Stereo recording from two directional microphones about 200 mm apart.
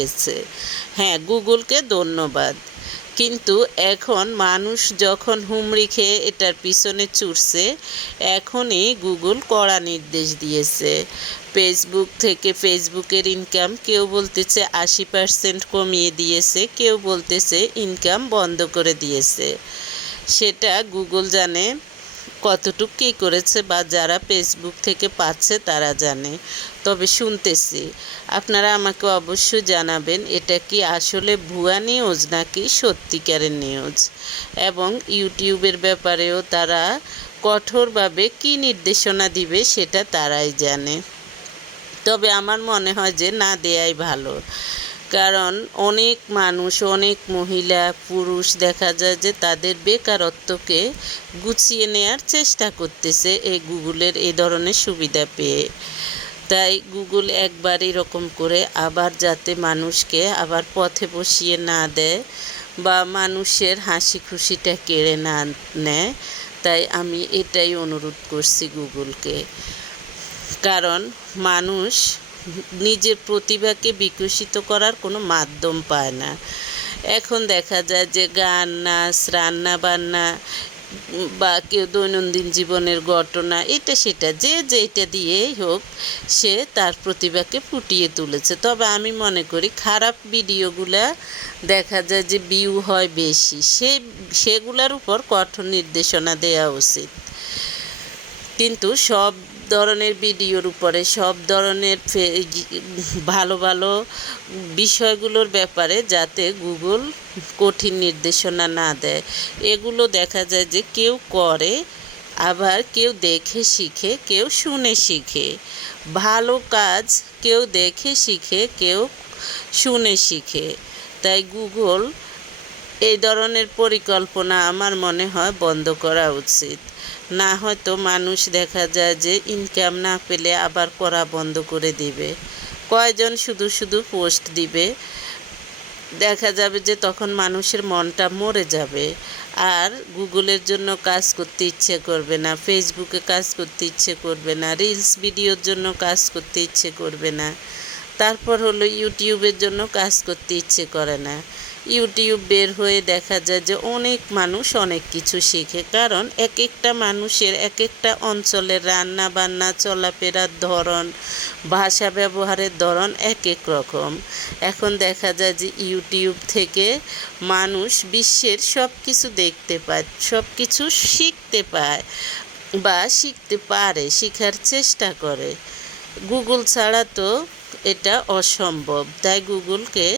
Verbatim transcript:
হয়েছে। হ্যাঁ, গুগলকে ধন্যবাদ। কিন্তু এখন মানুষ যখন হুমড়ি খেয়ে এটার পিছনে ছুটছে, এখনই গুগল কড়া নির্দেশ দিয়েছে। ফেসবুক থেকে ফেসবুকের ইনকাম কেউ বলতেছে আশি পার্সেন্ট কমিয়ে দিয়েছে, কেউ বলতেছে ইনকাম বন্ধ করে দিয়েছে। সেটা গুগল জানে কতটুকু কী করেছে, বা যারা ফেসবুক থেকে পাচ্ছে তারা জানে। তবে শুনতেছি, আপনারা আমাকে অবশ্যই জানাবেন এটা কি আসলে ভুয়া নিউজ নাকি সত্যিকারের নিউজ। এবং ইউটিউবের ব্যাপারেও তারা কঠোরভাবে কী নির্দেশনা দিবে সেটা তারাই জানে। তবে আমার মনে হয় যে না দেয়াই ভালো, কারণ অনেক মানুষ, অনেক মহিলা পুরুষ দেখা যায় যে তাদের বেকারত্বকে গুছিয়ে নেওয়ার চেষ্টা করতেছে এই গুগলের এই ধরনের সুবিধা পেয়ে। তাই গুগল একবার এরকম করে আবার যাতে মানুষকে আবার পথে বসিয়ে না দেয় বা মানুষের হাসি খুশিটা কেড়ে না নেয়, তাই আমি এটাই অনুরোধ করছি গুগলকে। কারণ মানুষ নিজের প্রতিভাকে বিকশিত করার কোনো মাধ্যম পায় না। এখন দেখা যায় যে গান, নাচ, রান্না বান্না বা কেউ দৈনন্দিন জীবনের ঘটনা, এটা সেটা যে যেটা দিয়েই হোক সে তার প্রতিভাকে ফুটিয়ে তুলেছে। তবে আমি মনে করি খারাপ ভিডিওগুলা দেখা যায় যে ভিউ হয় বেশি, সে সেগুলোর উপর কঠোর নির্দেশনা দেওয়া উচিত। কিন্তু সব ধরনের ভিডিওর উপরে, সব ধরনের ভালো ভালো বিষয়গুলোর ব্যাপারে যাতে গুগল কঠিন নির্দেশনা না দেয়। এগুলো দেখা যায় যে কেউ করে, আবার কেউ দেখে শিখে, কেউ শুনে শিখে। ভালো কাজ কেউ দেখে শিখে, কেউ শুনে শিখে। তাই গুগল এই ধরনের পরিকল্পনা আমার মনে হয় বন্ধ করা উচিত। না হয়তো মানুষ দেখা যায় যে ইনকাম না পেলে আবার করা বন্ধ করে দিবে। কয়জন শুধু শুধু পোস্ট দিবে, দেখা যাবে যে তখন মানুষের মনটা মরে যাবে, আর গুগলের জন্য কাজ করতে ইচ্ছে করবে না, ফেসবুকে কাজ করতে ইচ্ছে করবে না, রিলস ভিডিওর জন্য কাজ করতে ইচ্ছে করবে না। তারপর হলো ইউটিউবের জন্য কাজ করতে ইচ্ছে করে না। ইউটিউব বের হয়ে দেখা যায় যে অনেক মানুষ অনেক কিছু শিখে, কারণ এক একটা মানুষের এক একটা অঞ্চলের রান্না বান্না, চলাফেরার ধরন, ভাষা ব্যবহারের ধরন এক এক রকম। এখন দেখা যায় যে ইউটিউব থেকে মানুষ বিশ্বের সব কিছু দেখতে পায়, সব কিছু শিখতে পায় বা শিখতে পারে, শেখার চেষ্টা করে। গুগল ছাড়া তো এটা অসম্ভব। তাই গুগলকে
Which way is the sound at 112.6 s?
20° right (ahead or behind).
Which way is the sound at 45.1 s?
20° right (ahead or behind).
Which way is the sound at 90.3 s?
20° right (ahead or behind).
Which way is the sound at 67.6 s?
20° right (ahead or behind).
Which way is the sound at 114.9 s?
30° right (ahead or behind).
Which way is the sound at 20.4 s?
25° right (ahead or behind).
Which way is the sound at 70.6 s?
25° right (ahead or behind).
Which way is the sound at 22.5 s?
25° right (ahead or behind).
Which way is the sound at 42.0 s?
20° right (ahead or behind).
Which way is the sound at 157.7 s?
20° right (ahead or behind).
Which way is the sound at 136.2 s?
20° right (ahead or behind).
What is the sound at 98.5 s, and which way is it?
Speech, 20° right (ahead or behind).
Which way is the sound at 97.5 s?
20° right (ahead or behind).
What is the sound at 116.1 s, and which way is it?
Speech, 20° right (ahead or behind).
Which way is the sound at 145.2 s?
20° right (ahead or behind).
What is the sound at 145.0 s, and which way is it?
Speech, centre (ahead or behind).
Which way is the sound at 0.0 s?
25° right (ahead or behind).